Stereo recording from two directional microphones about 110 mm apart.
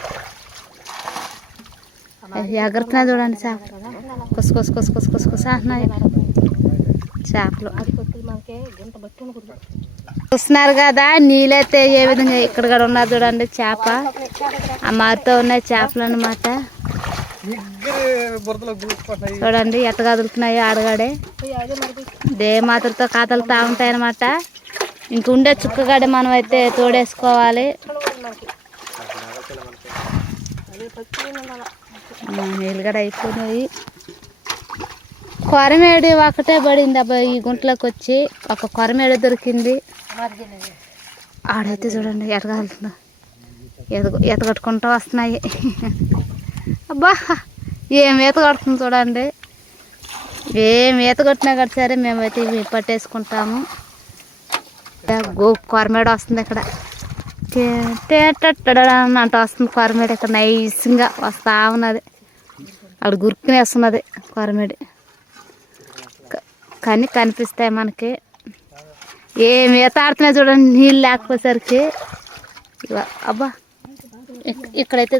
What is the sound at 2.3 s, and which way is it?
Speech, 30° left (ahead or behind).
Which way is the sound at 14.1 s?
90° left.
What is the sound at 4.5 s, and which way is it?
Speech, 45° left (ahead or behind).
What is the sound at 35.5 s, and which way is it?
Speech, 20° left (ahead or behind).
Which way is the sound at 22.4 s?
15° left (ahead or behind).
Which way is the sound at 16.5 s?
30° left (ahead or behind).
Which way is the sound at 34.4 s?
35° left (ahead or behind).